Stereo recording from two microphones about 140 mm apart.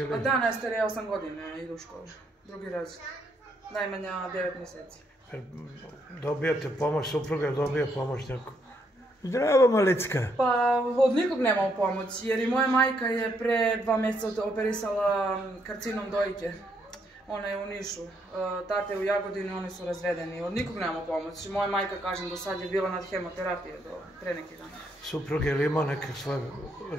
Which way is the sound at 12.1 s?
10° left (ahead or behind).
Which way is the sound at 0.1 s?
5° left (ahead or behind).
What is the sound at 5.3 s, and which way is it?
A man's voice, 10° left (ahead or behind).